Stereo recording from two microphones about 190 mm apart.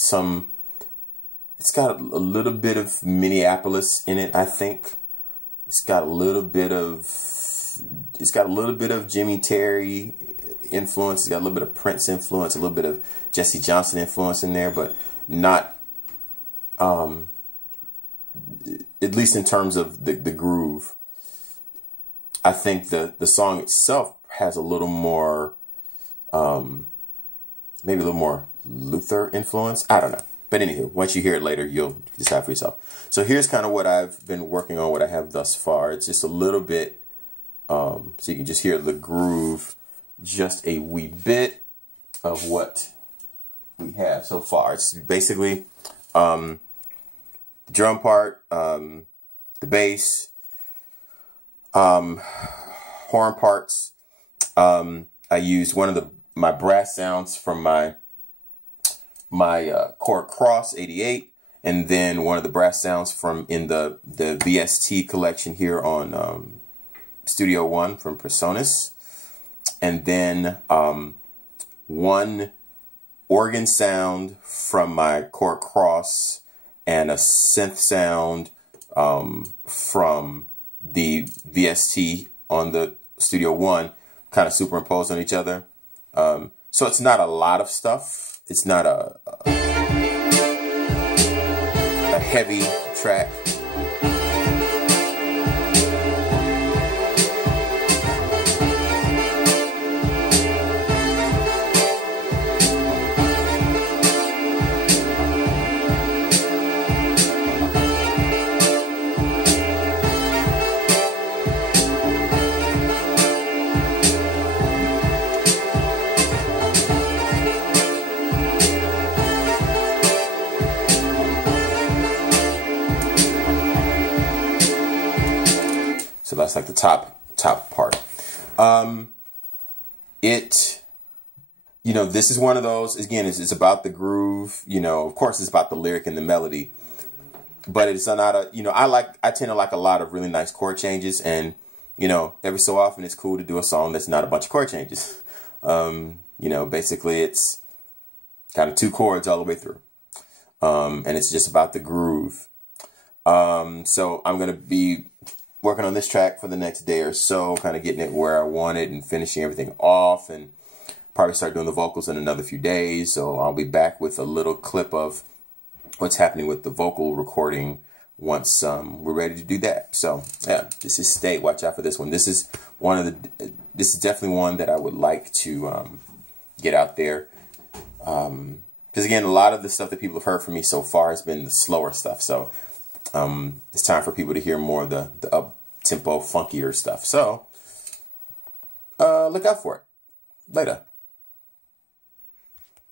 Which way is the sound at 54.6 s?
5° left (ahead or behind).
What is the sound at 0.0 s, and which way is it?
Speech, 25° left (ahead or behind).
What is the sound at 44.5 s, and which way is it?
Speech, 25° right (ahead or behind).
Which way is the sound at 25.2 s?
30° left (ahead or behind).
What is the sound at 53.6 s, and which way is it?
Speech, 75° left (ahead or behind).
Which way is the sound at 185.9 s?
15° left (ahead or behind).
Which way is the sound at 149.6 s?
25° left (ahead or behind).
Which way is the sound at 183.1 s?
10° left (ahead or behind).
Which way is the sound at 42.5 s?
40° right (ahead or behind).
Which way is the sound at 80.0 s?
15° left (ahead or behind).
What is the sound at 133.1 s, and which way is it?
Speech, 5° left (ahead or behind).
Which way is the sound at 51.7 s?
5° left (ahead or behind).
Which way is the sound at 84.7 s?
10° left (ahead or behind).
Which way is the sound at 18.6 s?
5° left (ahead or behind).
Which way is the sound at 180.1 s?
30° left (ahead or behind).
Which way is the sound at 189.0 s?
30° left (ahead or behind).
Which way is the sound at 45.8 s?
Centre (ahead or behind).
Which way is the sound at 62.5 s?
20° left (ahead or behind).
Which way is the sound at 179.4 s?
10° left (ahead or behind).